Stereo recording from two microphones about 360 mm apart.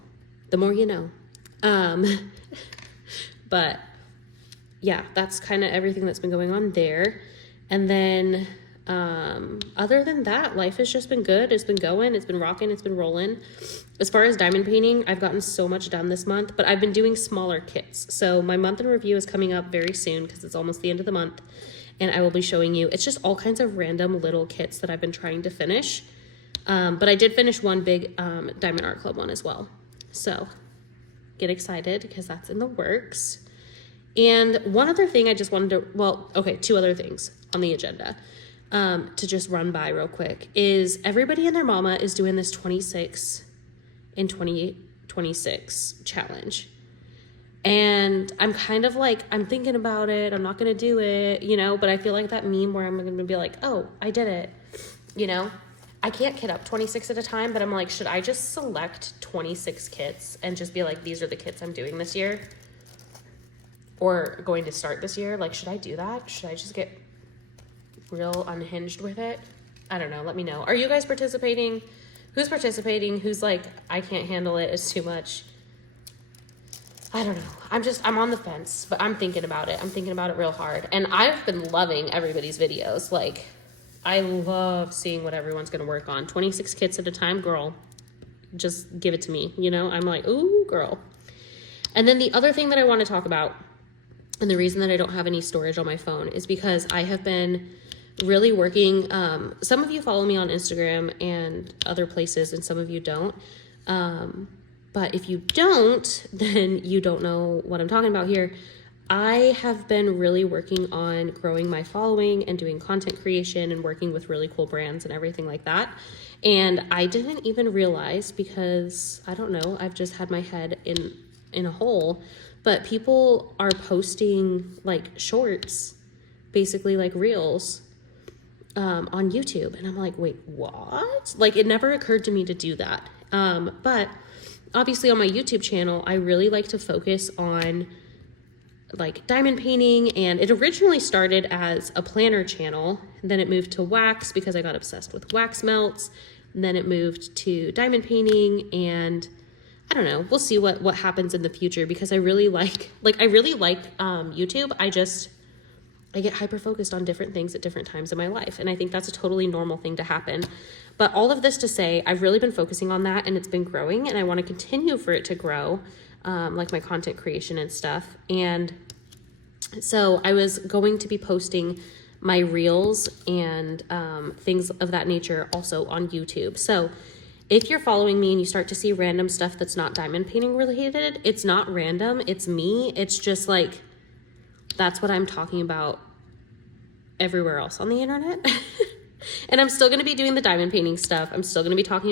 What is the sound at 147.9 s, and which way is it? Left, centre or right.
A woman's voice, left.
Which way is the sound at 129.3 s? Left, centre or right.
Centre.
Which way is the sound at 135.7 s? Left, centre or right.
Left.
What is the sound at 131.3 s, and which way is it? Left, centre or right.
A woman's voice, left.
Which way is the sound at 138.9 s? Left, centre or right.
Left.